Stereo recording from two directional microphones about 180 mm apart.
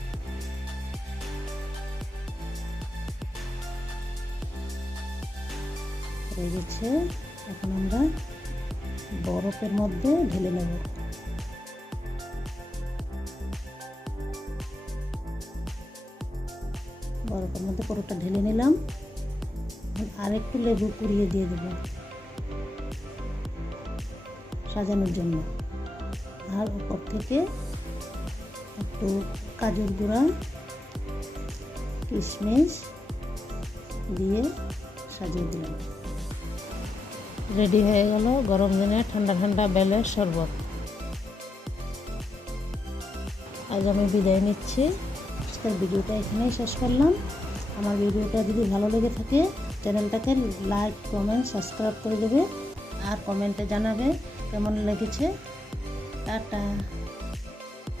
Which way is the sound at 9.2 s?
Centre (ahead or behind).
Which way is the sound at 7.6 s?
Centre (ahead or behind).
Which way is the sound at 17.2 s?
Centre (ahead or behind).